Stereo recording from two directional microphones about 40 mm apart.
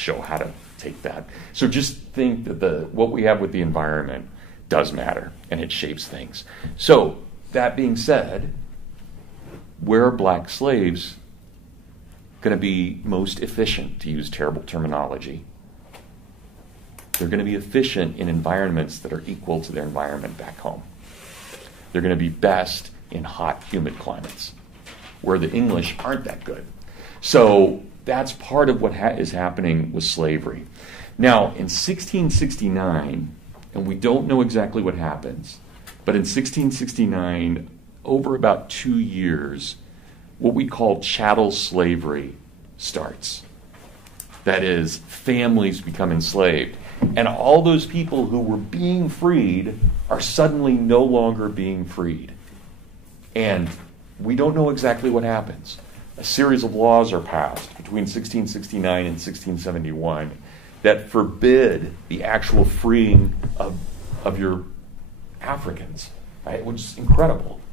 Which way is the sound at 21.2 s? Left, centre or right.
Centre.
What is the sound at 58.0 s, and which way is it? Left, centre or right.
Speech, right.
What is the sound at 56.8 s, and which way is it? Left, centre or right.
Speech, centre.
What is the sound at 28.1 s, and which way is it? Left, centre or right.
Speech, right.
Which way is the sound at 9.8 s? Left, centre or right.
Right.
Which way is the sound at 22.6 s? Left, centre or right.
Right.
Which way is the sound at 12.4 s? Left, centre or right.
Centre.